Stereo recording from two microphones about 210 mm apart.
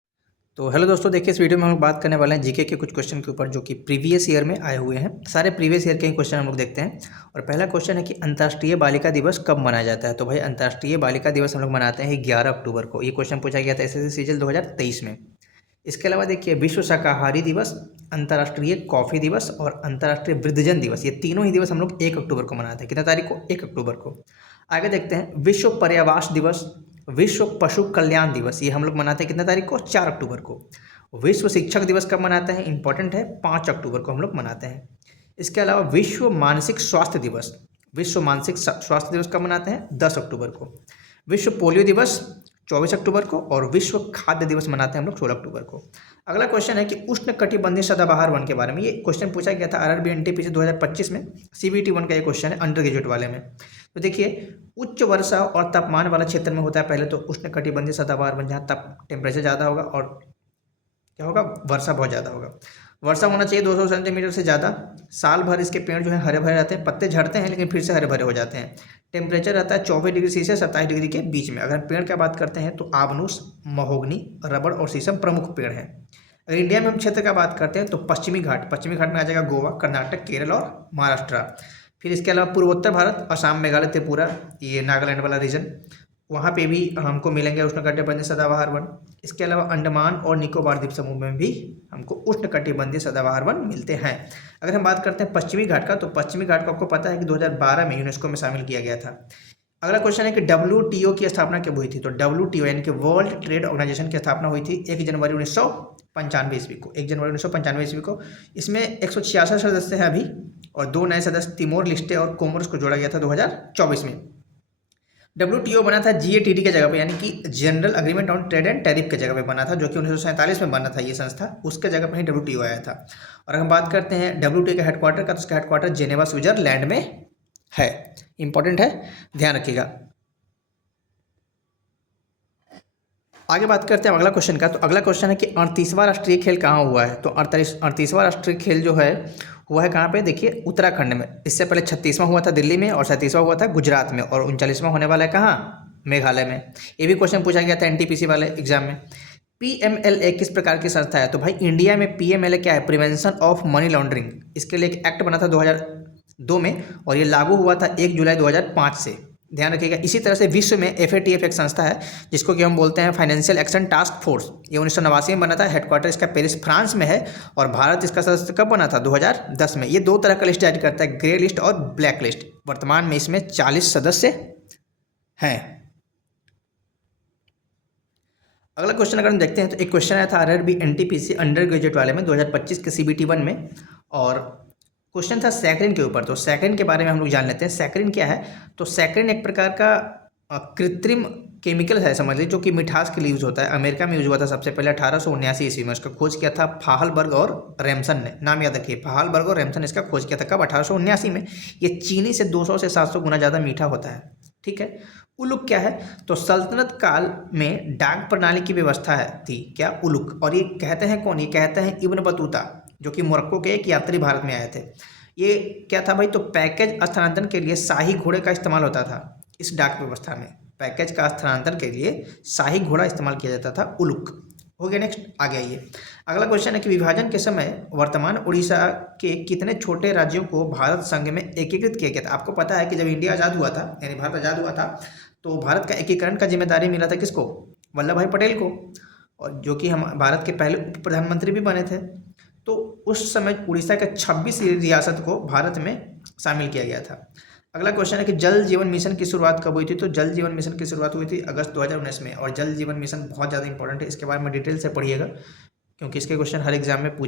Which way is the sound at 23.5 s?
50° left (ahead or behind).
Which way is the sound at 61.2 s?
55° left (ahead or behind).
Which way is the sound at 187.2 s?
55° left (ahead or behind).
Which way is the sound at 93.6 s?
60° left (ahead or behind).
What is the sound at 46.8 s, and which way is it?
Speech, 55° left (ahead or behind).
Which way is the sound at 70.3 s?
55° left (ahead or behind).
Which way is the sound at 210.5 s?
55° left (ahead or behind).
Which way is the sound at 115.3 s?
60° left (ahead or behind).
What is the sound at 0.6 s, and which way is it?
Speech, 55° left (ahead or behind).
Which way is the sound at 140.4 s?
50° left (ahead or behind).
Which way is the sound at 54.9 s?
50° left (ahead or behind).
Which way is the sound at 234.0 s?
55° left (ahead or behind).